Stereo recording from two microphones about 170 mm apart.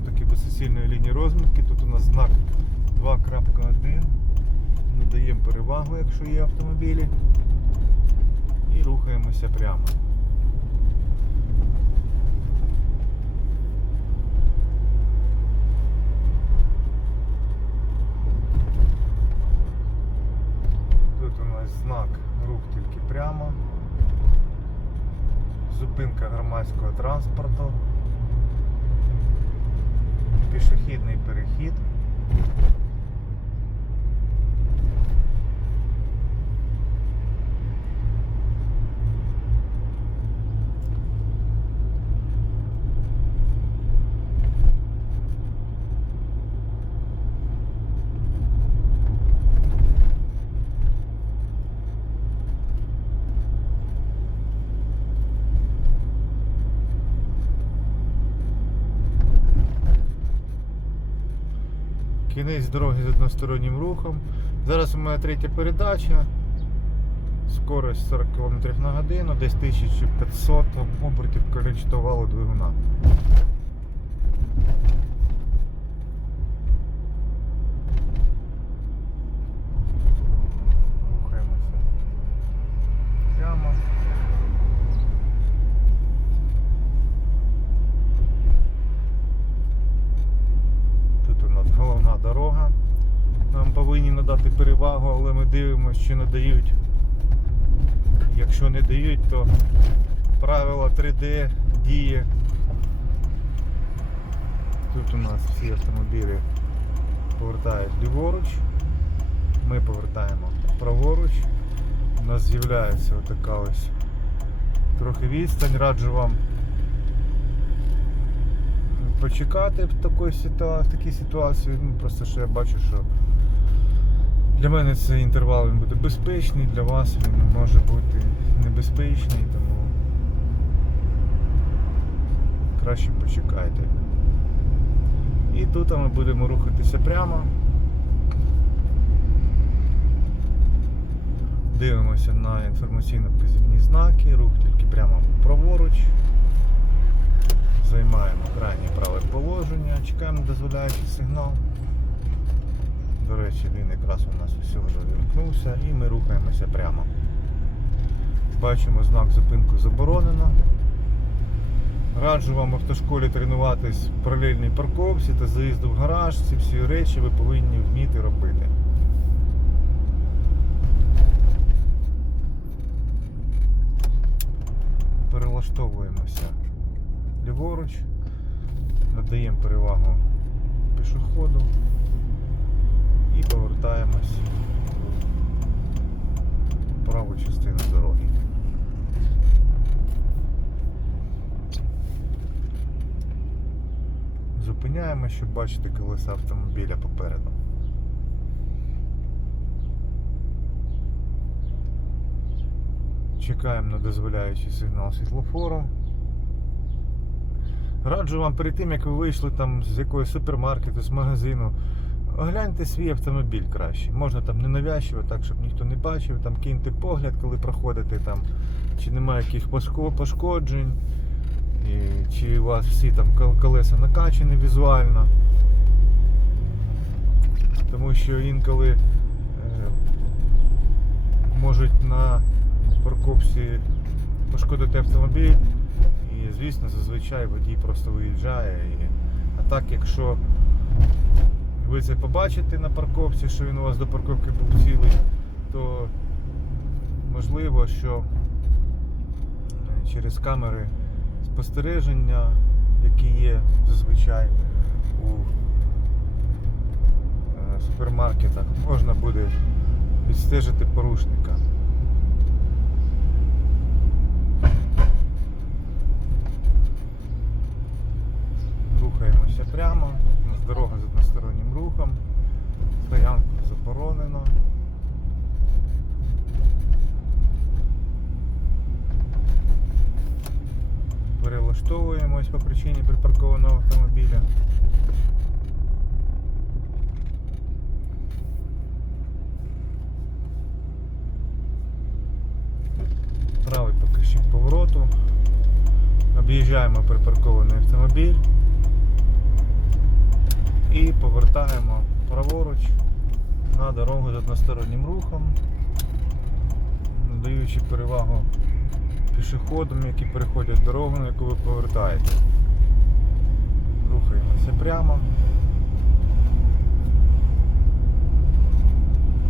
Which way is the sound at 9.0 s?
40° left (ahead or behind).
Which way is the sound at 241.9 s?
35° left (ahead or behind).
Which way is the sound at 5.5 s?
45° left (ahead or behind).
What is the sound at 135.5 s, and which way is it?
Speech, 35° left (ahead or behind).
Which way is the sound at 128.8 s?
40° left (ahead or behind).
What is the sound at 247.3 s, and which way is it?
Speech, 35° left (ahead or behind).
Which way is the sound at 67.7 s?
35° left (ahead or behind).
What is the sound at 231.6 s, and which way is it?
Speech, 35° left (ahead or behind).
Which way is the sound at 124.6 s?
35° left (ahead or behind).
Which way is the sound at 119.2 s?
35° left (ahead or behind).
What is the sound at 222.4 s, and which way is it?
Speech, 35° left (ahead or behind).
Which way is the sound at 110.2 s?
35° left (ahead or behind).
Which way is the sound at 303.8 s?
40° left (ahead or behind).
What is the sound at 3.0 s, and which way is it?
Speech, 50° left (ahead or behind).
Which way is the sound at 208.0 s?
35° left (ahead or behind).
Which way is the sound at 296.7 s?
35° left (ahead or behind).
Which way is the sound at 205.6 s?
20° left (ahead or behind).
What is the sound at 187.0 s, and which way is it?
Vehicle, 40° left (ahead or behind).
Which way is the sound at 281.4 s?
45° left (ahead or behind).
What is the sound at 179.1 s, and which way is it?
Speech, 40° left (ahead or behind).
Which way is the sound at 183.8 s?
40° left (ahead or behind).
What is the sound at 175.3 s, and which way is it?
Vehicle, 45° left (ahead or behind).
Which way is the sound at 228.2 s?
40° left (ahead or behind).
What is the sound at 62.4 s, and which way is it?
A man's voice, 35° left (ahead or behind).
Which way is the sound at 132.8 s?
35° left (ahead or behind).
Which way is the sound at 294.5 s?
40° left (ahead or behind).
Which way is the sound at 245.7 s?
35° left (ahead or behind).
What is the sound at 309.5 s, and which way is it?
Speech, 35° left (ahead or behind).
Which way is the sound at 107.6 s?
40° left (ahead or behind).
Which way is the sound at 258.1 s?
30° left (ahead or behind).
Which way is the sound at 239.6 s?
35° left (ahead or behind).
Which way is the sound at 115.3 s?
40° left (ahead or behind).